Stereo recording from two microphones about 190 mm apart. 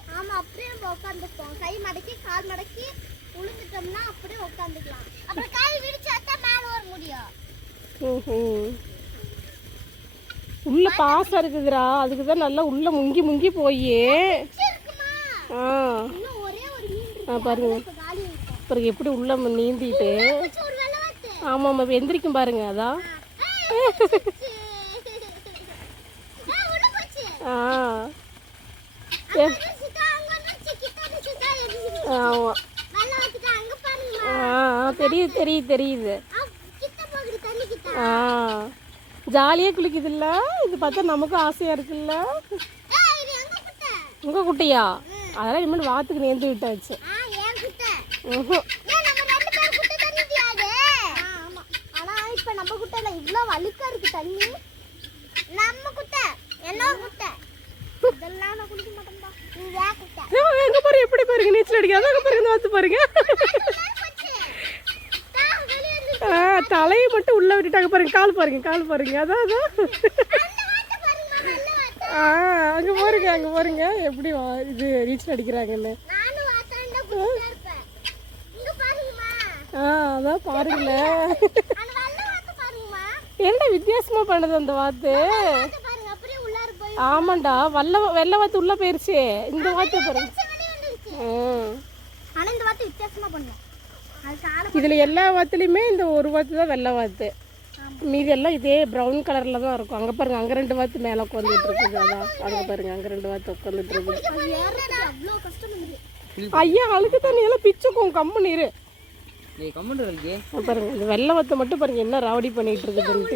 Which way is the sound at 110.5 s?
5° right (ahead or behind).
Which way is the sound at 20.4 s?
65° right (ahead or behind).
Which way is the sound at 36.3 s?
65° right (ahead or behind).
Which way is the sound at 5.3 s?
15° right (ahead or behind).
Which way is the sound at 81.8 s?
65° right (ahead or behind).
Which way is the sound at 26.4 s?
70° right (ahead or behind).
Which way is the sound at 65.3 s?
60° right (ahead or behind).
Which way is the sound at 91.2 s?
15° right (ahead or behind).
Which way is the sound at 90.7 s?
70° right (ahead or behind).